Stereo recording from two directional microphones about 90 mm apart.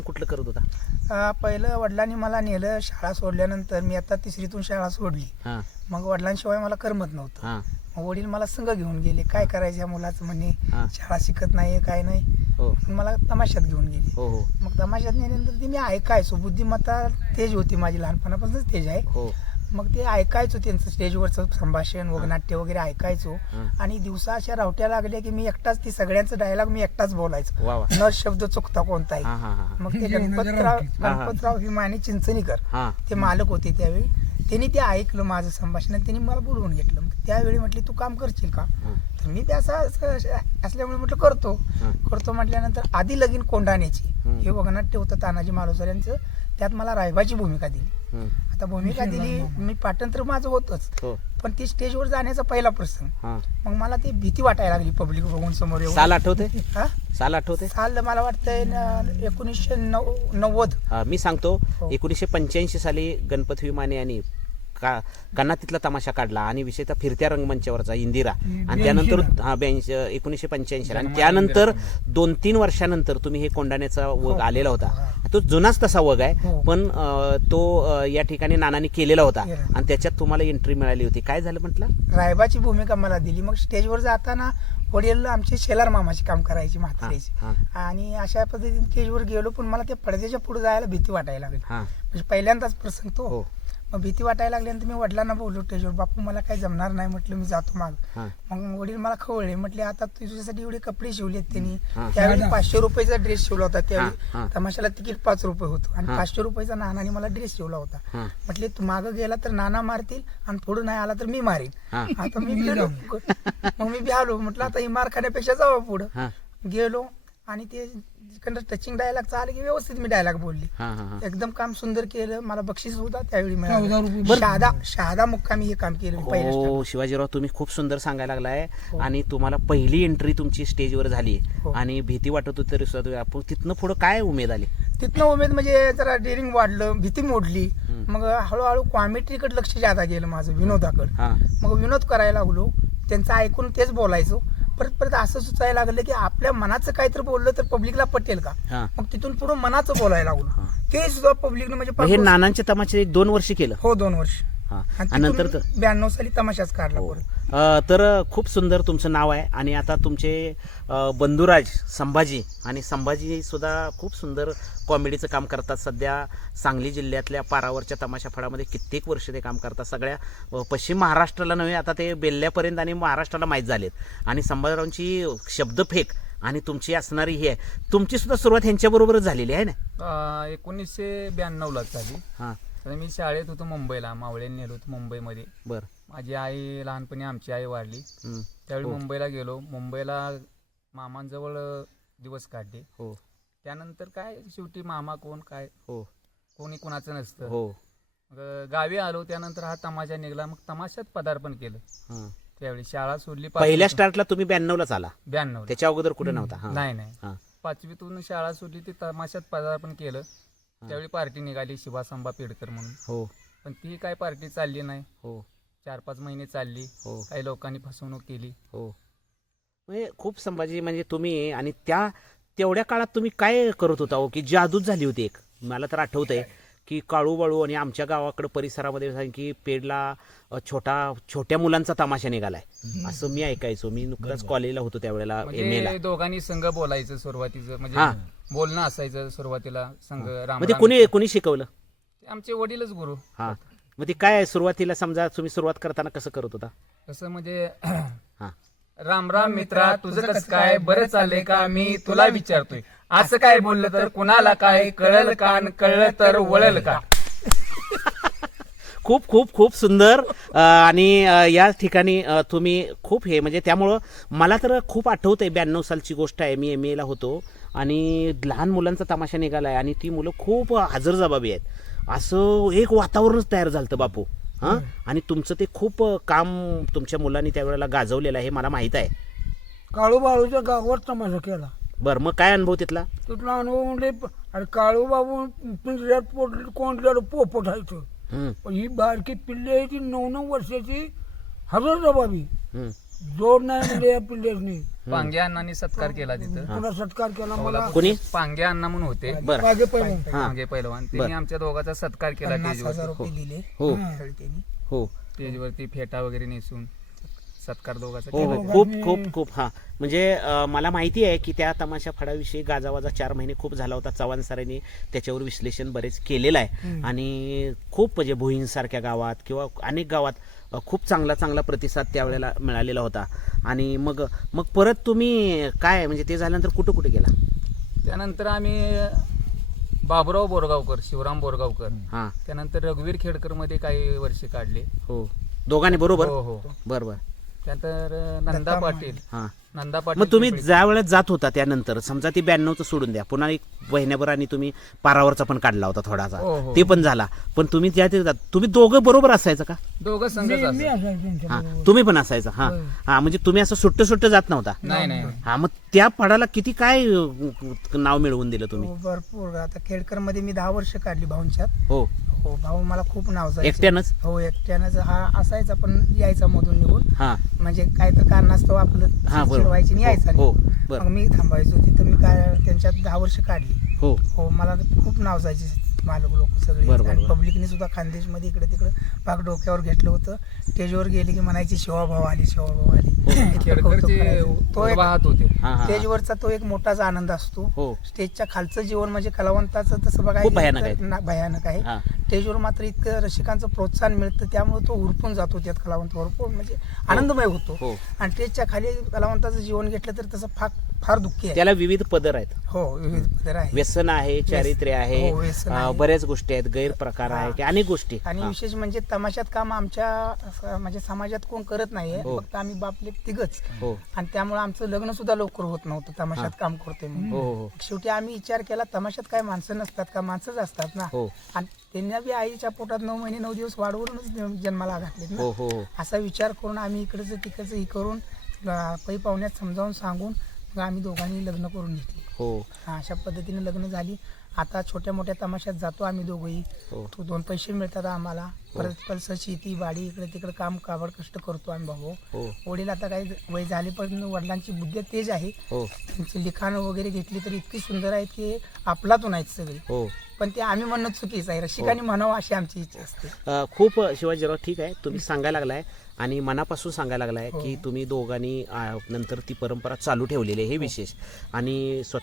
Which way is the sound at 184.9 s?
20° right (ahead or behind).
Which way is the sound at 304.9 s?
35° left (ahead or behind).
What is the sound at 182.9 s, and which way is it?
Speech, 25° right (ahead or behind).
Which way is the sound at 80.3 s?
15° right (ahead or behind).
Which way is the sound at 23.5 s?
10° right (ahead or behind).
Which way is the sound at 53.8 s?
5° right (ahead or behind).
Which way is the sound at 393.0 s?
5° right (ahead or behind).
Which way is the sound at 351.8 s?
30° right (ahead or behind).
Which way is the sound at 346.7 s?
10° right (ahead or behind).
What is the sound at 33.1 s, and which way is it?
Speech, 5° right (ahead or behind).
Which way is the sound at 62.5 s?
15° right (ahead or behind).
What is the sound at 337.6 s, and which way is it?
Speech, 25° right (ahead or behind).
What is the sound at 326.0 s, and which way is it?
Speech, 5° right (ahead or behind).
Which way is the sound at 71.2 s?
5° right (ahead or behind).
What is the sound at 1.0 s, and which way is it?
Speech, 10° right (ahead or behind).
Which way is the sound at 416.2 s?
10° right (ahead or behind).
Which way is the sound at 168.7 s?
30° right (ahead or behind).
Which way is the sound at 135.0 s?
15° right (ahead or behind).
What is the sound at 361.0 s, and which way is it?
Speech, centre (ahead or behind).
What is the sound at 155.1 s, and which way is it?
Speech, 20° left (ahead or behind).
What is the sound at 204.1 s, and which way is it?
Speech, 5° right (ahead or behind).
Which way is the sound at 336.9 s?
5° right (ahead or behind).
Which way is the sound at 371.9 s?
10° left (ahead or behind).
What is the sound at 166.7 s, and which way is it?
Speech, 35° right (ahead or behind).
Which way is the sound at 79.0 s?
5° right (ahead or behind).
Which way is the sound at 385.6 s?
5° right (ahead or behind).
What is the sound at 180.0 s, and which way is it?
Speech, 15° right (ahead or behind).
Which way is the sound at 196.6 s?
35° right (ahead or behind).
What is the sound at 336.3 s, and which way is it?
Speech, 20° right (ahead or behind).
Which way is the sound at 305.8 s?
30° right (ahead or behind).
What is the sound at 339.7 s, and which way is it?
Speech, 25° right (ahead or behind).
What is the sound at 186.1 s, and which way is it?
Speech, 15° right (ahead or behind).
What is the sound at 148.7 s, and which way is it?
Speech, centre (ahead or behind).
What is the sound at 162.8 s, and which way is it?
Speech, 10° right (ahead or behind).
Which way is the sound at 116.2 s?
10° right (ahead or behind).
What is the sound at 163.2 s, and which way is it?
Speech, 25° right (ahead or behind).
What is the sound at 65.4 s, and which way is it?
Speech, 5° right (ahead or behind).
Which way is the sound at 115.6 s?
15° right (ahead or behind).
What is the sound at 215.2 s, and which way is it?
Speech, 5° right (ahead or behind).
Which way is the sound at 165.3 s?
20° right (ahead or behind).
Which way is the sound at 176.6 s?
25° right (ahead or behind).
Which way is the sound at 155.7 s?
15° right (ahead or behind).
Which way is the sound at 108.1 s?
5° right (ahead or behind).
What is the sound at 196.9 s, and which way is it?
Speech, 20° right (ahead or behind).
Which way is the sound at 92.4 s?
15° right (ahead or behind).